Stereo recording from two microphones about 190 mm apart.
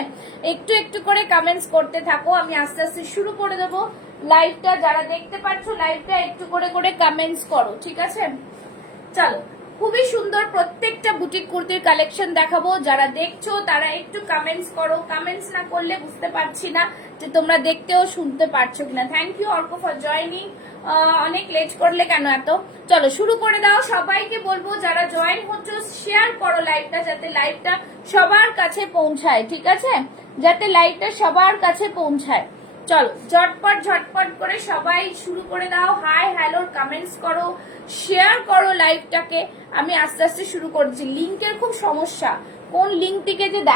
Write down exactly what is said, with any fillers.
একটু একটু করে কমেন্টস করতে থাকো, আমি আস্তে আস্তে শুরু করে দেবো লাইভটা। যারা দেখতে পাচ্ছ লাইভটা একটু করে করে কমেন্টস করো, ঠিক আছে? চলো, খুবই সুন্দর প্রত্যেকটা বুটিক কুর্তির কালেকশন দেখাবো। যারা দেখছো তারা একটু কমেন্টস করো, কমেন্টস না করলে বুঝতে পারছি না যে তোমরা দেখতেও শুনতে পারছো কিনা। Thank you Arka for joining. অনেক লেট করলে কেন এত? চলো শুরু করে দাও। সবাইকে বলবো যারা জয়েন হচ্ছে শেয়ার করো লাইভটা, যাতে লাইভটা সবার কাছে পৌঁছায়, ঠিক আছে? যাতে লাইভটা সবার কাছে পৌঁছায়। চলো ঝটপট ঝটপট করে সবাই শুরু করে দাও। হাই হ্যালো কমেন্টস করো, শেয়ার করো লাইভটাকে। আমি আস্তে আস্তে শুরু করছি। লিঙ্কের খুব সমস্যা, কোন লিঙ্ক থেকে যে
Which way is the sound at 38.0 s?
20° left (ahead or behind).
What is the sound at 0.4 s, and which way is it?
A woman's voice, 25° left (ahead or behind).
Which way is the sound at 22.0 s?
20° left (ahead or behind).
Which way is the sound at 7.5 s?
20° left (ahead or behind).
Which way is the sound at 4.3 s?
20° left (ahead or behind).